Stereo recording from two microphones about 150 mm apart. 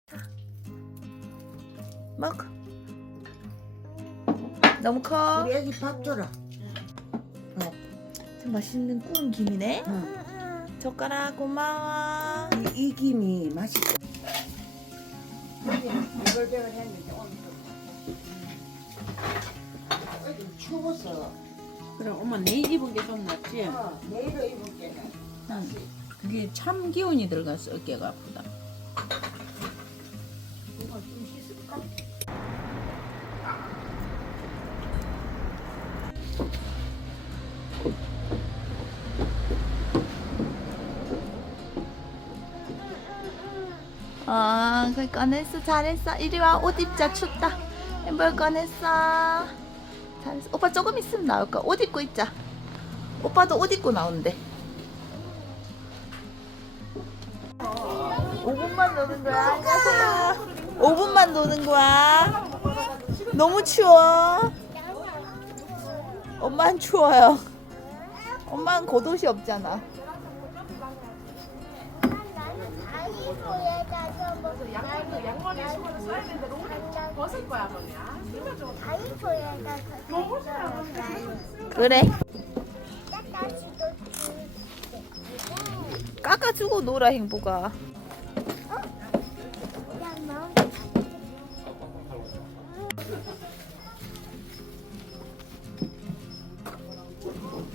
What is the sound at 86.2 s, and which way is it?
A woman's voice, 10° left (ahead or behind).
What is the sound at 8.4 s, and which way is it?
Speech, 5° right (ahead or behind).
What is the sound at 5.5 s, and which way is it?
Speech, 10° right (ahead or behind).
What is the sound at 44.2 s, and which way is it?
A woman's voice, 10° left (ahead or behind).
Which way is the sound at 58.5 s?
Centre (ahead or behind).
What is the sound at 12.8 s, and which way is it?
Speech, 15° right (ahead or behind).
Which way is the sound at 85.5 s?
25° right (ahead or behind).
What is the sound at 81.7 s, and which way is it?
A woman's voice, 15° left (ahead or behind).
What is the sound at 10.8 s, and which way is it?
Music, 10° right (ahead or behind).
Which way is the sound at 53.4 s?
15° left (ahead or behind).